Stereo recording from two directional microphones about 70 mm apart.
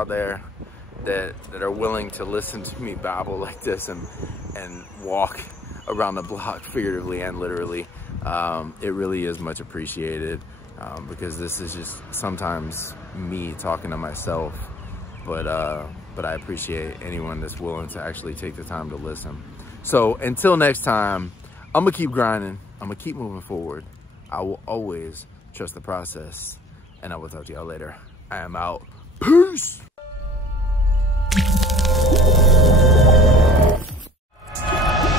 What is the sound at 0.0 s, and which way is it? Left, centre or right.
Speech, left.